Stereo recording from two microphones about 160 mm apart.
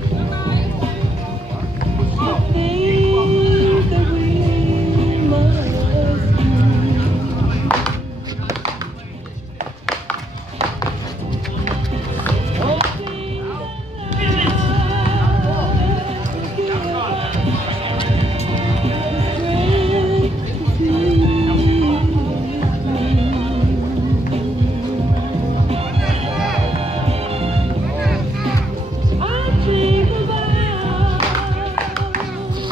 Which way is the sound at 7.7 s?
10° left (ahead or behind).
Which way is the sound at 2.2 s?
40° right (ahead or behind).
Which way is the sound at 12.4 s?
40° right (ahead or behind).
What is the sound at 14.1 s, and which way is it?
Music, 45° right (ahead or behind).